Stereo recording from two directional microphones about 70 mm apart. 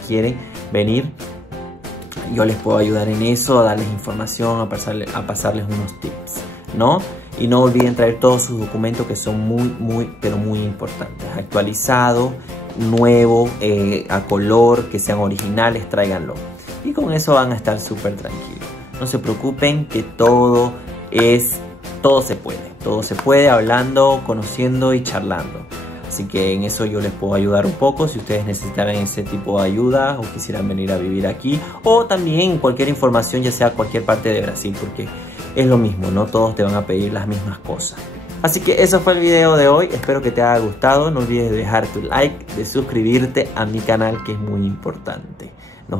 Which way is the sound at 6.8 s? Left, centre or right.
Left.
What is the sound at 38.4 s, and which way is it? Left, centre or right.
Speech, left.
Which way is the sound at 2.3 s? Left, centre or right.
Left.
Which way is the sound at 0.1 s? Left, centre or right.
Left.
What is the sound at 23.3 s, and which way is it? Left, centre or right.
Speech, left.